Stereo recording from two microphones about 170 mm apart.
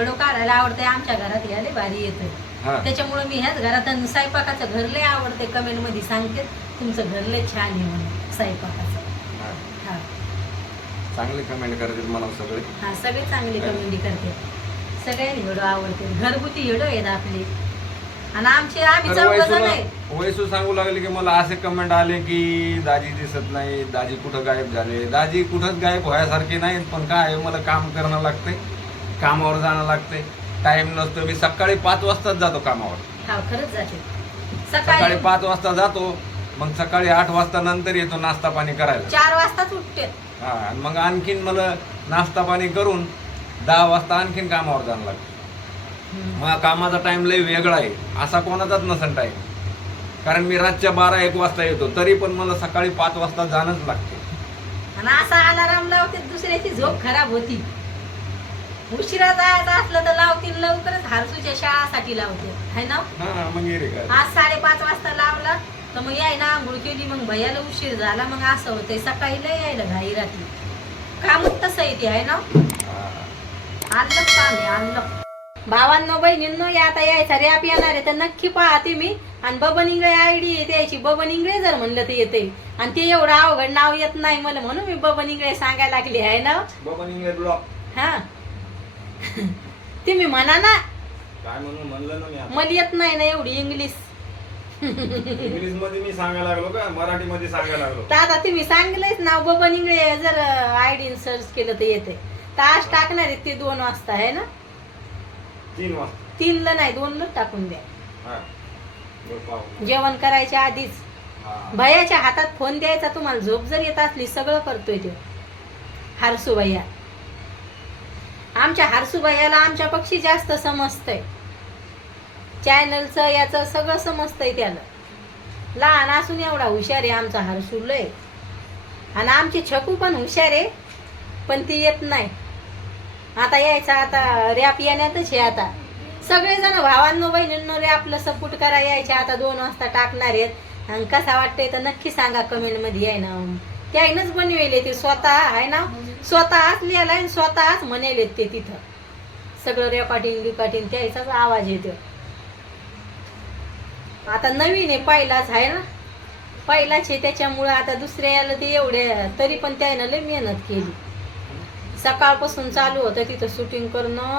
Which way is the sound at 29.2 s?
5° left (ahead or behind).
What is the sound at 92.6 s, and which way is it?
A woman's voice, 10° right (ahead or behind).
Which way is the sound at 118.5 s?
15° right (ahead or behind).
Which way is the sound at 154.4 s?
15° right (ahead or behind).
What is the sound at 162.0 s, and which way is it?
A woman's voice, 15° right (ahead or behind).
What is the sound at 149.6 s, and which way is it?
A woman's voice, 15° right (ahead or behind).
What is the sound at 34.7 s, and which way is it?
A woman's voice, 10° right (ahead or behind).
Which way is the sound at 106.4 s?
15° right (ahead or behind).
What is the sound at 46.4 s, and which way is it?
A man's voice, 5° left (ahead or behind).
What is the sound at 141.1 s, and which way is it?
A woman's voice, 15° right (ahead or behind).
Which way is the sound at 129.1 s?
15° right (ahead or behind).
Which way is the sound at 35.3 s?
5° left (ahead or behind).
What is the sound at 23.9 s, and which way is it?
A man's voice, 5° left (ahead or behind).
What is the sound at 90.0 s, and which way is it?
A woman's voice, 10° right (ahead or behind).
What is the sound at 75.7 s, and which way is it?
A woman's voice, 15° right (ahead or behind).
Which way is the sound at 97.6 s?
15° right (ahead or behind).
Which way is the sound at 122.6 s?
15° right (ahead or behind).